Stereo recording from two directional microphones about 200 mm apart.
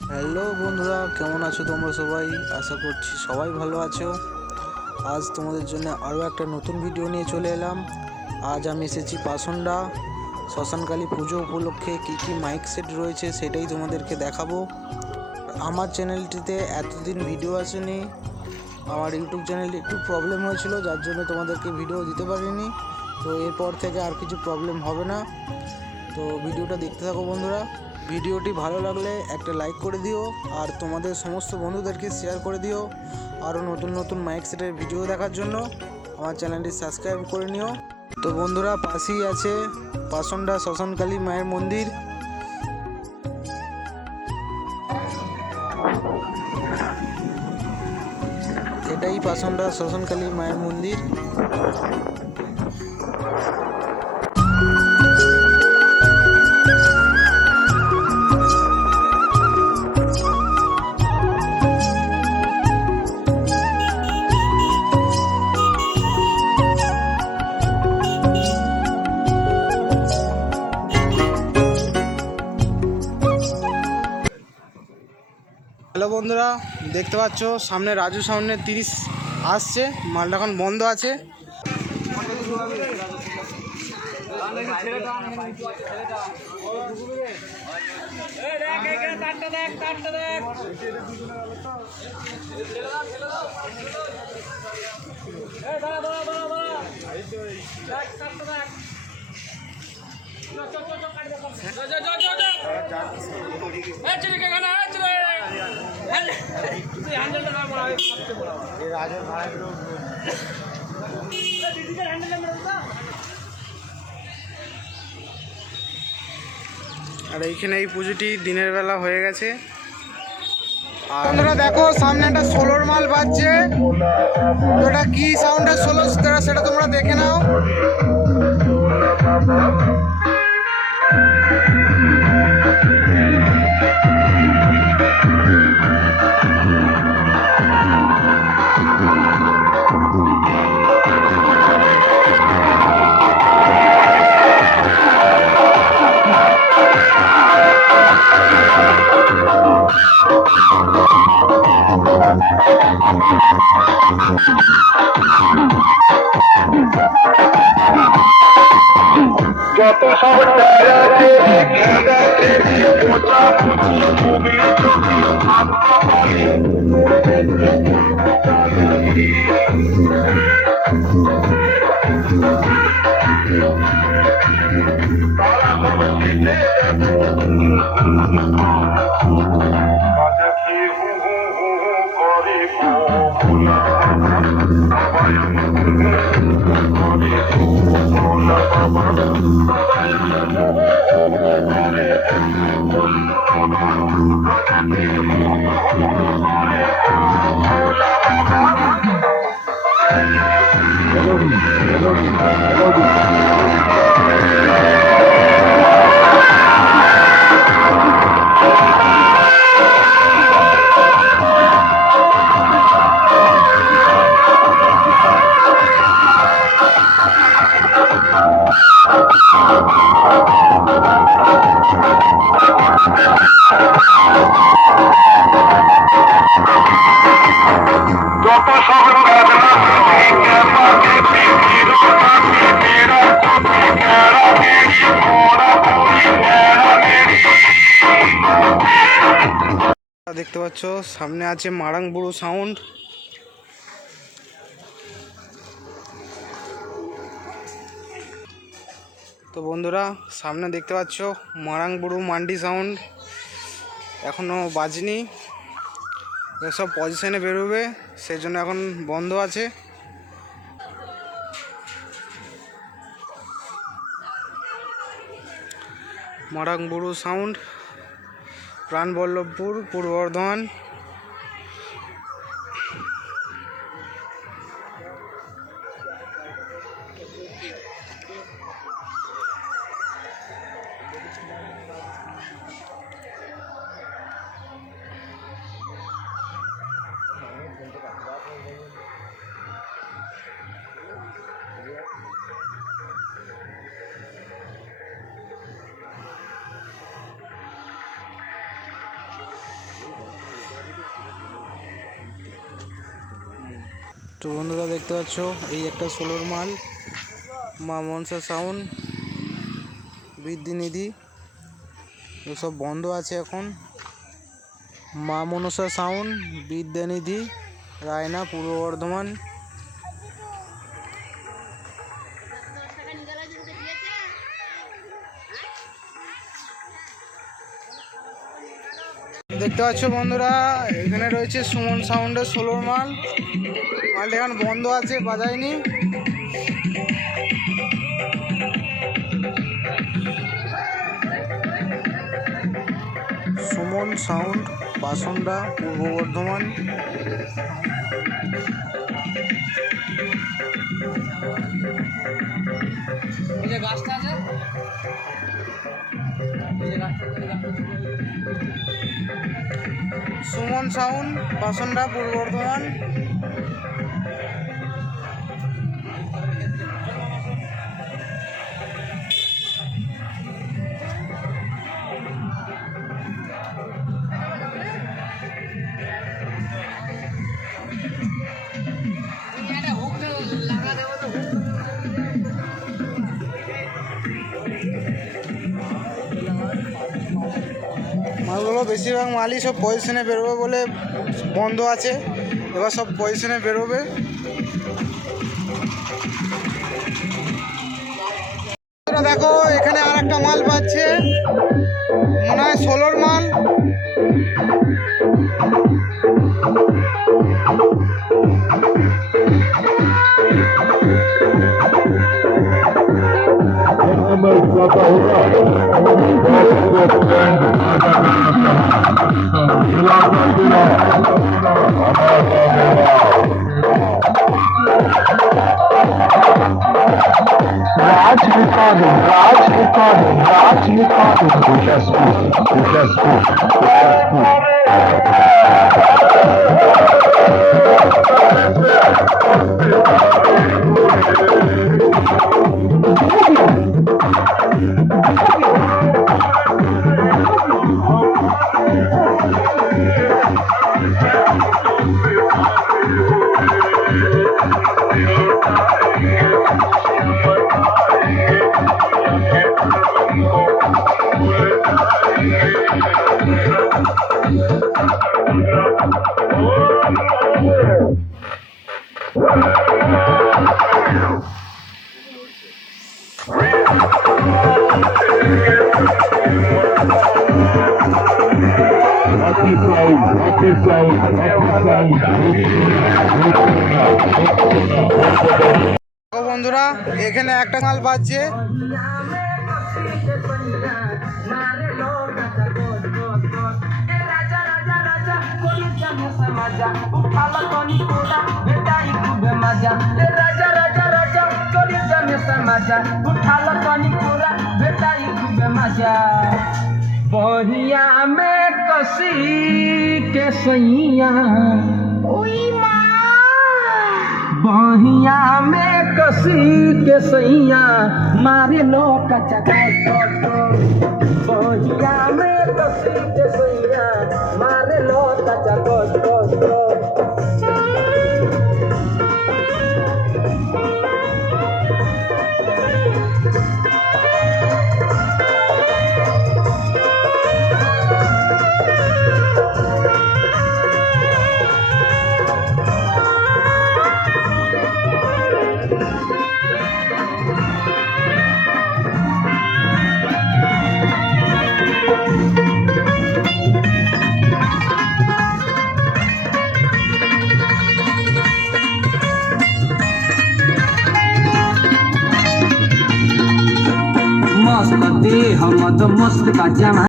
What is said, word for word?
Hello বন্ধুরা, কেমন আছো তোমরা সবাই? আশা করছি সবাই ভালো আছো। আজ তোমাদের জন্য আরও একটা নতুন ভিডিও নিয়ে চলে এলাম। আজ আমি এসেছি পাসন্ডা শ্মশানকালী পুজো উপলক্ষে কী কী মাইক সেট রয়েছে সেটাই তোমাদেরকে দেখাবো। আমার চ্যানেলটিতে এতদিন ভিডিও আসেনি, আমার ইউটিউব চ্যানেলটি একটু প্রবলেম হয়েছিল, যার জন্য তোমাদেরকে ভিডিও দিতে পারিনি। তো এরপর থেকে আর কিছু প্রবলেম হবে না। তো ভিডিওটা দেখতে থাকো বন্ধুরা। ভিডিওটি ভালো লাগলে একটা লাইক করে দিও, আর তোমাদের সমস্ত বন্ধুদেরকে শেয়ার করে দিও। আরও নতুন নতুন মাইক সেটের ভিডিও দেখার জন্য আমার চ্যানেলটি সাবস্ক্রাইব করে নিও। তো বন্ধুরা, পাশেই আছে পাসন্ডা শ্মশানকালী মায়ের মন্দির। এটাই পাসন্ডা শ্মশানকালী মায়ের মন্দির। হ্যালো বন্ধুরা, দেখতে পাচ্ছ সামনে রাজু সামনে তিরিশ আসছে, মালটা এখন বন্ধ আছে। আর এইখানে এই পুজোটি দিনের বেলা হয়ে গেছে। আর বন্ধুরা দেখো, সামনে একটা সোলোর মাল বাজছে। ওটা কি সাউন্ডের সোলো সেটা তোমরা দেখে নাও। যত সব দেখতে পাচ্ছ সামনে আছে মারাং বুড়ো সাউন্ড। তো বন্ধুরা, সামনে দেখতে পাচ্ছ মারাং বুড়ো মান্ডি সাউন্ড, এখনো বাজনি, এসব পজিশনে বেরোবে, সেই জন্য এখন বন্ধ আছে। মারাং বুড়ো সাউন্ড, প্রাণবল্লভপুর, পূর্ব বর্ধমান। তো বন্ধুরা দেখতে পাচ্ছ এই একটা ষোলোর মাল মা মনসা সাউন্ড বৃদ্ধিনিধি এসব বন্ধ আছে এখন। মা মনসা সাউন্ড বিদ্যানিধি রায়না পূর্ব বর্ধমান। দেখতে পাচ্ছ বন্ধুরা এখানে রয়েছে সুমন সাউন্ডের ষোলোর মাল। মালটা এখন বন্ধ আছে, বাজায়নি। সুমন সাউন্ড বাসনডা পূর্ব বর্ধমান। গাছটা আছে সুমন সাউন্ড বাসনডা পূর্ব বর্ধমান। মালগুলো বেশিরভাগ মালই সব পজিশনে বেরোবে বলে বন্ধ আছে, এবার সব পজিশনে বেরোবে। দেখো এখানে আর একটা মাল পাচ্ছে, মনে হয় ষোলোর মাল। Raj recording, Raj recording, Raj recording. Just good, just good, just good. বন্ধুরা এখানে একটা মাল বাজছে, बहिया में कसी के सैया बहिया में कसी के सैया मारे लो कचा बहिया में कसी के सैया मारे लो कचा मस्त देह मत मस्त का जमा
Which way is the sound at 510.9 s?
25° right (ahead or behind).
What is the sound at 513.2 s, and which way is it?
Guitar, 20° right (ahead or behind).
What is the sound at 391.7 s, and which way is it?
A man's voice, centre (ahead or behind).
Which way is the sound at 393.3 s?
5° right (ahead or behind).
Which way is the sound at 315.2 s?
Centre (ahead or behind).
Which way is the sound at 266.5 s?
Centre (ahead or behind).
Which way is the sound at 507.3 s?
10° right (ahead or behind).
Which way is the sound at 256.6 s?
Centre (ahead or behind).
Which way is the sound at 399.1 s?
15° left (ahead or behind).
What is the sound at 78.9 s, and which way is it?
Speech, 10° right (ahead or behind).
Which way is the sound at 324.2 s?
50° right (ahead or behind).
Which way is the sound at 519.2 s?
45° right (ahead or behind).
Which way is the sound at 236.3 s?
Centre (ahead or behind).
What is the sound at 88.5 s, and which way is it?
A man's voice, 55° right (ahead or behind).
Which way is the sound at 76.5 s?
15° right (ahead or behind).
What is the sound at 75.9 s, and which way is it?
A man's voice, 30° right (ahead or behind).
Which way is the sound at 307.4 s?
Centre (ahead or behind).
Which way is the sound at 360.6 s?
5° left (ahead or behind).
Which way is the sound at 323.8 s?
65° right (ahead or behind).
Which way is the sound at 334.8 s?
Centre (ahead or behind).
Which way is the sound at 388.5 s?
Centre (ahead or behind).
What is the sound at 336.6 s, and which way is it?
Music, 50° right (ahead or behind).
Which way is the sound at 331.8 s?
Centre (ahead or behind).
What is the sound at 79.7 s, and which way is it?
A man's voice, 30° right (ahead or behind).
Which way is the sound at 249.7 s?
5° left (ahead or behind).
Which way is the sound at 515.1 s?
15° right (ahead or behind).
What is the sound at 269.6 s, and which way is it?
Speech, 15° left (ahead or behind).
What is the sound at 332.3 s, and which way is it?
Music, 20° left (ahead or behind).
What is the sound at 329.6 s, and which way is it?
Speech, 5° left (ahead or behind).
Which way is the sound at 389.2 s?
Centre (ahead or behind).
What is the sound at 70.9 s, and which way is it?
Music, centre (ahead or behind).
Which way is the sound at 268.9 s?
Centre (ahead or behind).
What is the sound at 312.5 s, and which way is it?
Speech, centre (ahead or behind).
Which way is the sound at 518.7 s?
35° right (ahead or behind).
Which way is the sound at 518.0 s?
5° right (ahead or behind).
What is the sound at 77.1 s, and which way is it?
A man's voice, 35° right (ahead or behind).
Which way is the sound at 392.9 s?
15° left (ahead or behind).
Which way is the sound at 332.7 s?
Centre (ahead or behind).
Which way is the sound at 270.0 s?
Centre (ahead or behind).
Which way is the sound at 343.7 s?
Centre (ahead or behind).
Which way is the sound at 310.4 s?
Centre (ahead or behind).